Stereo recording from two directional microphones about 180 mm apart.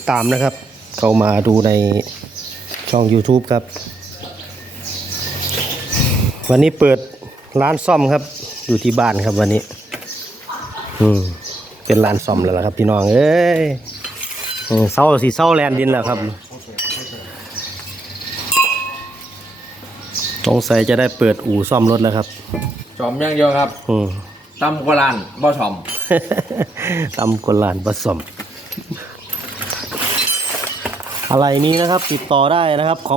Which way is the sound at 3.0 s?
25° right (ahead or behind).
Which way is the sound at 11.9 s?
15° right (ahead or behind).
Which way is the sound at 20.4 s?
Centre (ahead or behind).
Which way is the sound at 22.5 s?
Centre (ahead or behind).